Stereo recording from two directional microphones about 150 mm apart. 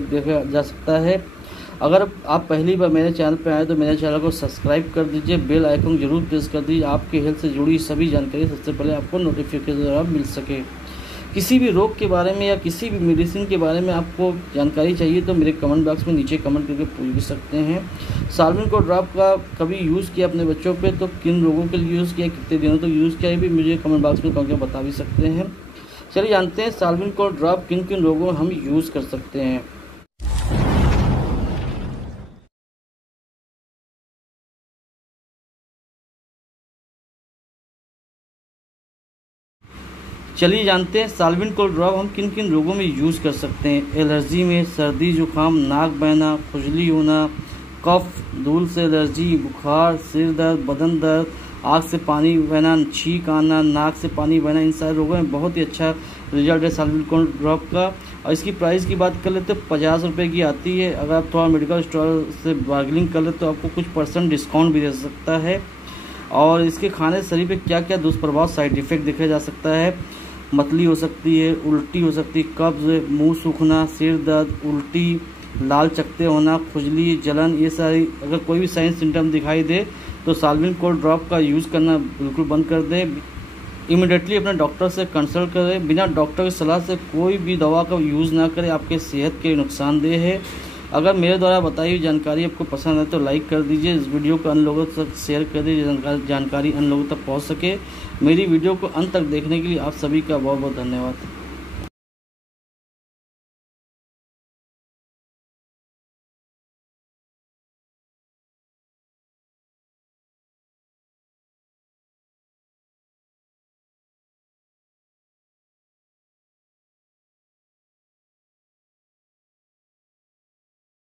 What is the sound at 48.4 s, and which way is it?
Speech, 15° right (ahead or behind).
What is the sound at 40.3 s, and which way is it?
Speech, 10° right (ahead or behind).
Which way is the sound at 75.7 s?
15° right (ahead or behind).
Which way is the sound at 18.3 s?
Centre (ahead or behind).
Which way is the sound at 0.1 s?
Centre (ahead or behind).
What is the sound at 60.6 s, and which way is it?
Speech, 10° right (ahead or behind).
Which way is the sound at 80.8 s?
10° right (ahead or behind).